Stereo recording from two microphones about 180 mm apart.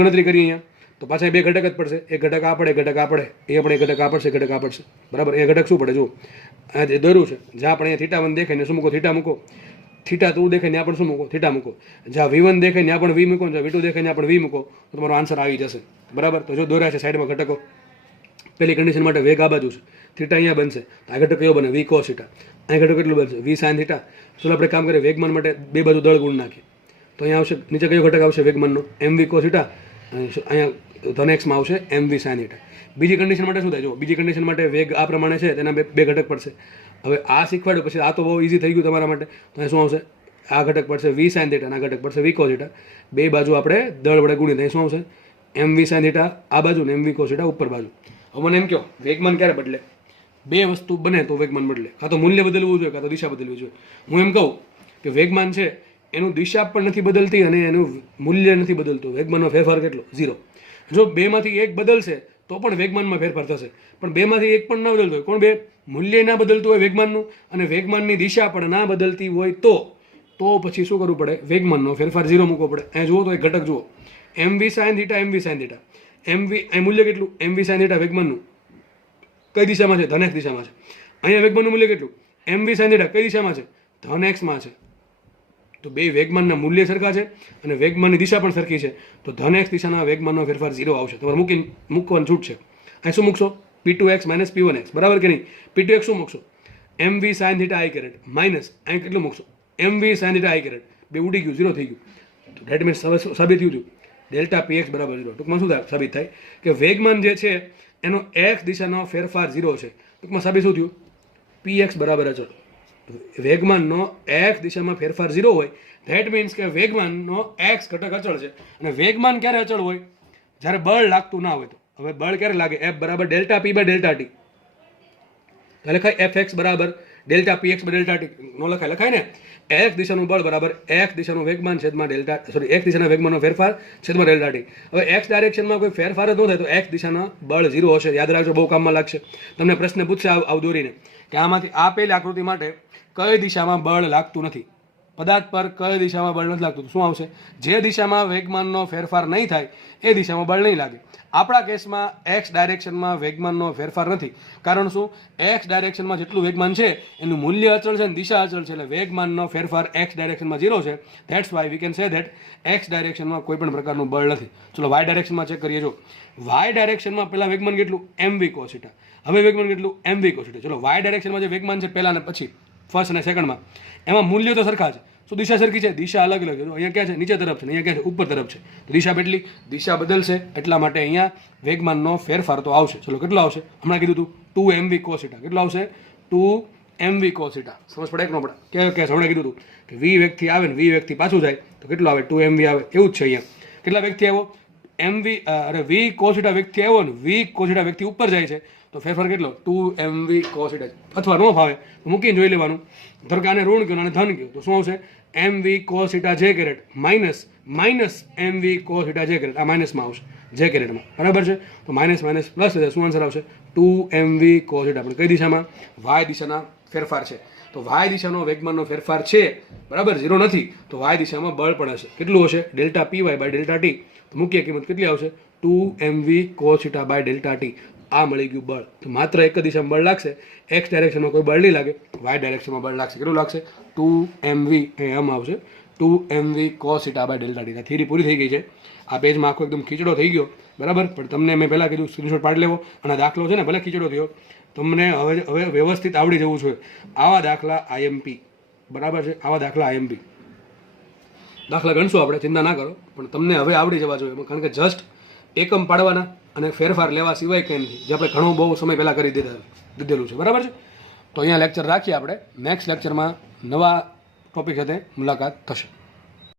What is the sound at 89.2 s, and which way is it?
A man's voice, 45° left (ahead or behind).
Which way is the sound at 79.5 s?
45° left (ahead or behind).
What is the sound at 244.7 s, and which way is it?
Speech, 40° left (ahead or behind).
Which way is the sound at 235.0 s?
40° left (ahead or behind).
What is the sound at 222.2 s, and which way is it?
A man's voice, 45° left (ahead or behind).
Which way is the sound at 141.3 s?
25° left (ahead or behind).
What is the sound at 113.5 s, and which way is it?
Speech, 55° left (ahead or behind).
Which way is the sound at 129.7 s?
55° left (ahead or behind).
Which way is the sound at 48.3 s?
35° left (ahead or behind).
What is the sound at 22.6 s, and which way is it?
A man's voice, 55° left (ahead or behind).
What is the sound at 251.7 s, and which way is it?
A man's voice, 30° left (ahead or behind).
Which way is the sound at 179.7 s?
20° left (ahead or behind).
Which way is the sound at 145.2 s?
25° left (ahead or behind).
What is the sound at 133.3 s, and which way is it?
A man's voice, 55° left (ahead or behind).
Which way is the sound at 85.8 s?
45° left (ahead or behind).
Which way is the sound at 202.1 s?
55° left (ahead or behind).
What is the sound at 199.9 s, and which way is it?
Speech, 25° left (ahead or behind).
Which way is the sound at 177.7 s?
45° left (ahead or behind).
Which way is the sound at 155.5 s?
25° left (ahead or behind).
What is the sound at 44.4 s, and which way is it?
Speech, 50° left (ahead or behind).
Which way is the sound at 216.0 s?
35° left (ahead or behind).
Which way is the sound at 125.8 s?
55° left (ahead or behind).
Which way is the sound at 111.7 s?
45° left (ahead or behind).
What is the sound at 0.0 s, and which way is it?
A man's voice, 60° left (ahead or behind).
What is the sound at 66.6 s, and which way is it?
A man's voice, 45° left (ahead or behind).